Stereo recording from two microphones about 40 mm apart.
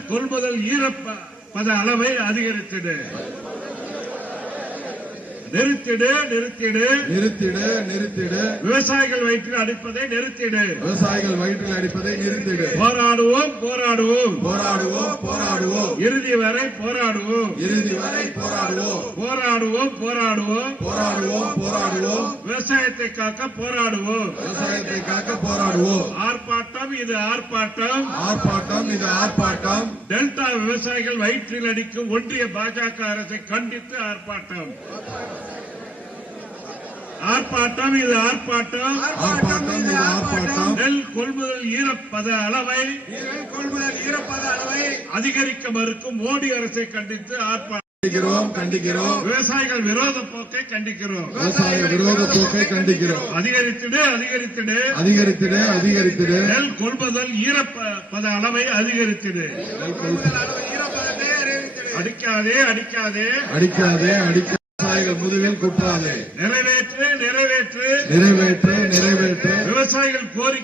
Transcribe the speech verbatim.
கொள்முதல் ஈரப்பத அளவை அதிகரித்திடு நிறுத்திடு நிறுத்திடு நிறுத்திடு நிறுத்திடு விவசாயிகள் வயிற்றில் அடிப்பதை நிறுத்திடு விவசாயிகள் வயிற்றில் அடிப்பதை நிறுத்திடு போராடுவோம் போராடுவோம் போராடுவோம் போராடுவோம் இறுதி வரை போராடுவோம் இறுதி வரை போராடுவோம் போராடுவோம் போராடுவோம் போராடுவோம் போராடுவோம் விவசாயத்தை காக்க போராடுவோம் விவசாயத்தை காக்க போராடுவோம் ஆர்ப்பாட்டம் இது ஆர்ப்பாட்டம் ஆர்ப்பாட்டம் இது ஆர்ப்பாட்டம் டெல்டா விவசாயிகள் வயிற்றில் அடிக்கும் ஒன்றிய பாஜக அரசை கண்டித்து ஆர்ப்பாட்டம் ஆர்ப்பாட்டம் இது ஆர்ப்பாட்டம் ஆர்ப்பாட்டம் இது ஆர்ப்பாட்டம் நெல் கொள்முதல் ஈரப்பத அளவை கொள்முதல் ஈரப்பத அளவை அதிகரிக்க மறுக்கும் மோடி அரசை கண்டித்து ஆர்ப்பாட்டம் கண்டிக்கிறோம் கண்டிக்கிறோம் விவசாயிகள் விரோத போக்கை கண்டிக்கிறோம் விவசாயிகள் விரோத போக்கை கண்டிக்கிறோம் அதிகரித்திடு அதிகரித்திடு அதிகரித்திடு அதிகரித்திடு நெல் கொள்முதல் ஈரப்பத அளவை அதிகரித்திடு அடிக்காதே அடிக்காதே அடிக்காதே அடிக்க விவசாயிகள் முதுகில் குற்றாதே நிறைவேற்று நிறைவேற்று நிறைவேற்று நிறைவேற்று விவசாயிகள் கோரிக்கை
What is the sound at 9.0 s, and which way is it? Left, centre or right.
Music, left.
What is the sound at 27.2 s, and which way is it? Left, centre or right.
A man's voice, right.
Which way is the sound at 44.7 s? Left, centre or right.
Right.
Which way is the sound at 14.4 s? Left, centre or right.
Right.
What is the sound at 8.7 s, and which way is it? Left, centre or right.
A man's voice, left.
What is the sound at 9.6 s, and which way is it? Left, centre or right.
A man's voice, left.